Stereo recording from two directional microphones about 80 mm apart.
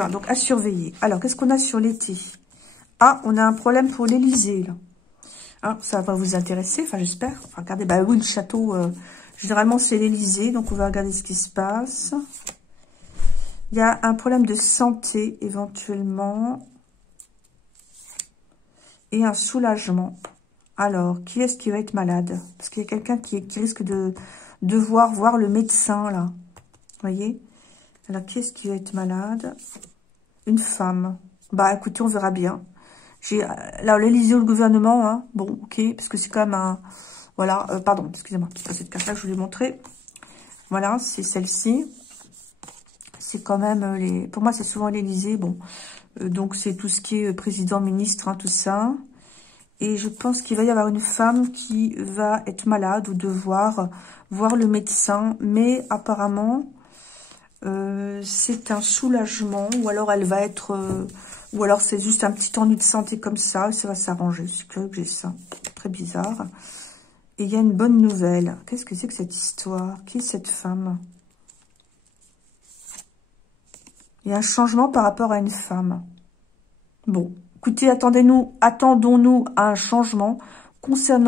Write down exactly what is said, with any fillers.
Donc, à surveiller. Alors, qu'est-ce qu'on a sur l'été? Ah, on a un problème pour l'Élysée, là. Hein, ça va vous intéresser, enfin, j'espère. Enfin, regardez, bah oui, le château, euh, généralement, c'est l'Élysée. Donc, on va regarder ce qui se passe. Il y a un problème de santé, éventuellement. Et un soulagement. Alors, qui est-ce qui va être malade? Parce qu'il y a quelqu'un qui, qui risque de devoir voir le médecin, là. Vous voyez? Alors, qui est-ce qui va être malade? Une femme. Bah, écoutez, on verra bien. J'ai là, l'Élysée ou le gouvernement, hein. Bon, ok, parce que c'est quand même un... Voilà, euh, pardon, excusez-moi, c'est pas cette carte-là que je vous ai montré. Voilà, c'est celle-ci. C'est quand même les... Pour moi, c'est souvent l'Élysée, bon. Euh, donc, c'est tout ce qui est président, ministre, hein, tout ça. Et je pense qu'il va y avoir une femme qui va être malade ou devoir voir le médecin. Mais apparemment, euh, c'est un soulagement. Ou alors elle va être... Euh, ou alors c'est juste un petit ennui de santé comme ça. Et ça va s'arranger. C'est curieux que j'ai ça. Très bizarre. Et il y a une bonne nouvelle. Qu'est-ce que c'est que cette histoire? Qui est cette femme? Il y a un changement par rapport à une femme. Bon. Écoutez, attendez-nous, attendons-nous à un changement concernant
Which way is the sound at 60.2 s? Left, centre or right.
Centre.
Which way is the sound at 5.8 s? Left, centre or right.
Left.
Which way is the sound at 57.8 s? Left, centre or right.
Centre.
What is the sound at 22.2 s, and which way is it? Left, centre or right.
Speech, left.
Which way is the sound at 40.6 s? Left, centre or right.
Left.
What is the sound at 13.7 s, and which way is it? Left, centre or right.
Speech, left.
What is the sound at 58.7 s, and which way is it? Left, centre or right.
Speech, centre.